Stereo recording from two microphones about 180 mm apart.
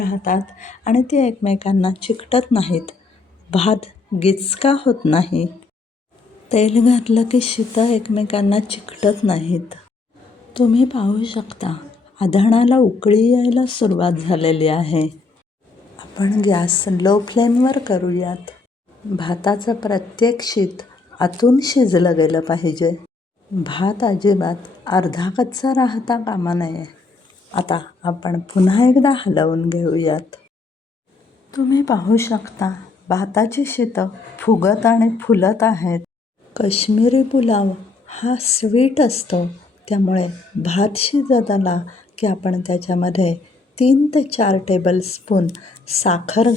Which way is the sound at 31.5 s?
20° left (ahead or behind).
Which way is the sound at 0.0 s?
50° left (ahead or behind).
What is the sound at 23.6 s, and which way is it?
A woman's voice, 25° left (ahead or behind).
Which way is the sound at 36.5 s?
35° left (ahead or behind).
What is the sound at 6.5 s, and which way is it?
A woman's voice, 35° left (ahead or behind).